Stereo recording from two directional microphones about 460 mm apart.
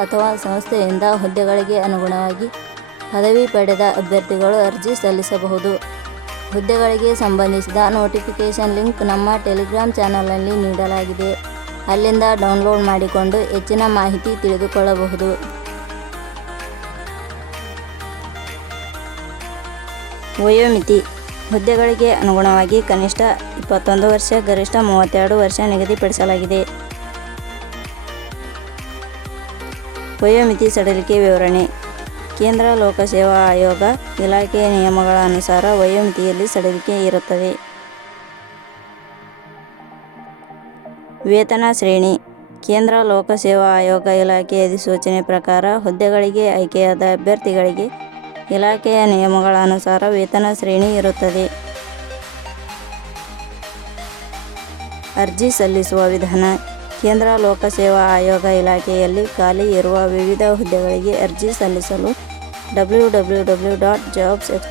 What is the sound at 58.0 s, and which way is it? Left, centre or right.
Speech, right.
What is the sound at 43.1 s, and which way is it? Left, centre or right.
Speech, centre.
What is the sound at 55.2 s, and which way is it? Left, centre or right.
Speech, right.